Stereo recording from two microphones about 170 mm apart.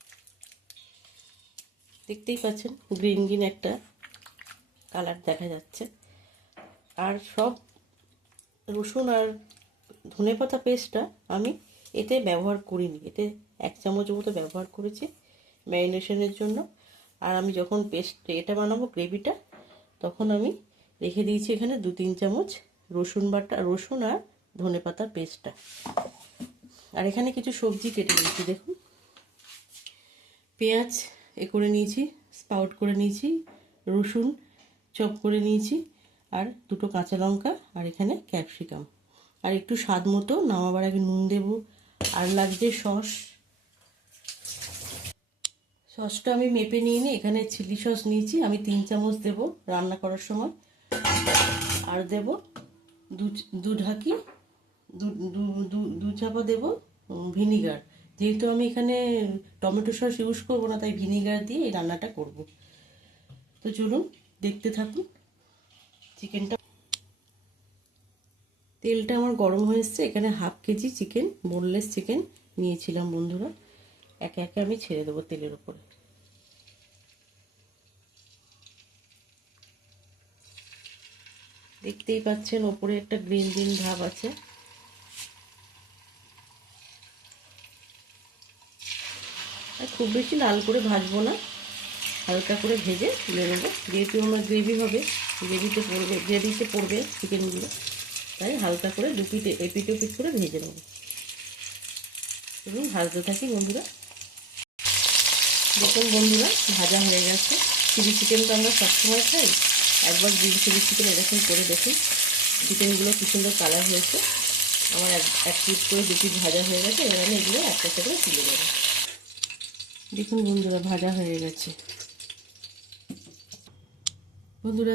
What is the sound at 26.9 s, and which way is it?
Speech, 30° right (ahead or behind).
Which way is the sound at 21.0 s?
40° right (ahead or behind).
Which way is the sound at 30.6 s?
45° right (ahead or behind).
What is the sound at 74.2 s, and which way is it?
Speech, 40° right (ahead or behind).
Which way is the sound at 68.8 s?
50° right (ahead or behind).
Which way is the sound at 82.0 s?
55° right (ahead or behind).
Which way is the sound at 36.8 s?
40° right (ahead or behind).